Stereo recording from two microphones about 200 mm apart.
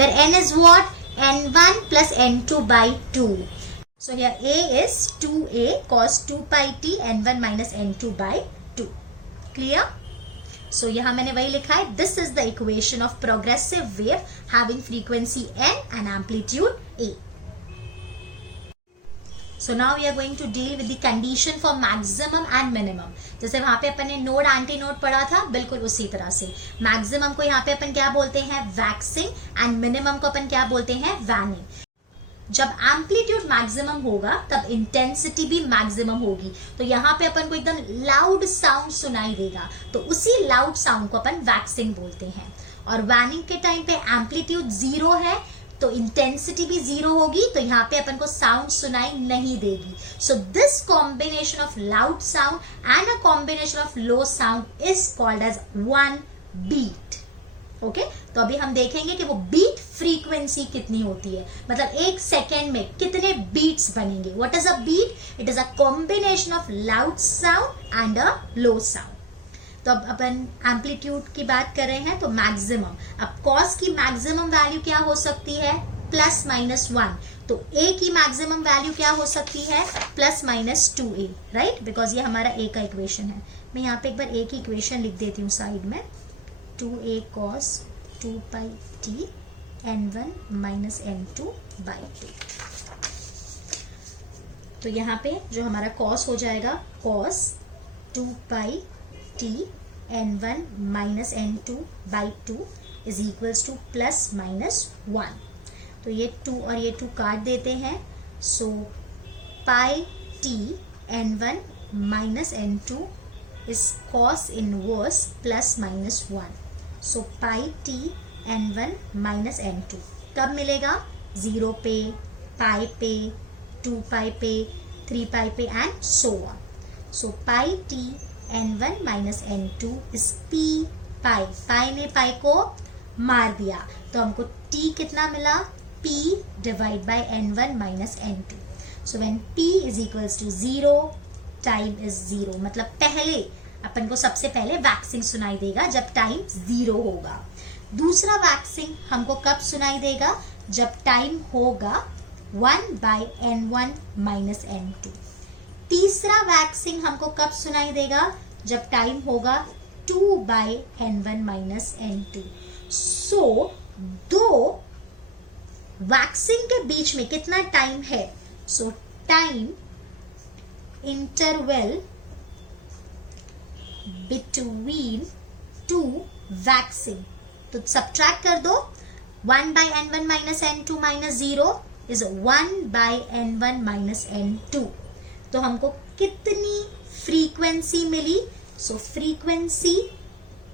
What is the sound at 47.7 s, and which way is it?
A woman's voice, 60° right (ahead or behind).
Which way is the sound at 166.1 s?
60° right (ahead or behind).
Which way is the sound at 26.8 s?
60° right (ahead or behind).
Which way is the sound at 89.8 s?
60° right (ahead or behind).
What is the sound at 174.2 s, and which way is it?
A woman's voice, 65° right (ahead or behind).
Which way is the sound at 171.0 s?
60° right (ahead or behind).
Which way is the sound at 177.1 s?
65° right (ahead or behind).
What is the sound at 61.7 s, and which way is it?
A woman's voice, 60° right (ahead or behind).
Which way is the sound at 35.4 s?
65° right (ahead or behind).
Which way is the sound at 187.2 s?
65° right (ahead or behind).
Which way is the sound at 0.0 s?
65° right (ahead or behind).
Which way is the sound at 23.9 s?
60° right (ahead or behind).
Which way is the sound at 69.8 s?
65° right (ahead or behind).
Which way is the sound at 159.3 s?
60° right (ahead or behind).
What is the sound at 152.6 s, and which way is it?
A woman's voice, 65° right (ahead or behind).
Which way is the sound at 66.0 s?
60° right (ahead or behind).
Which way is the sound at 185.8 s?
65° right (ahead or behind).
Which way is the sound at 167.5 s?
65° right (ahead or behind).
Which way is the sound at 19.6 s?
65° right (ahead or behind).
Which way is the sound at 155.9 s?
60° right (ahead or behind).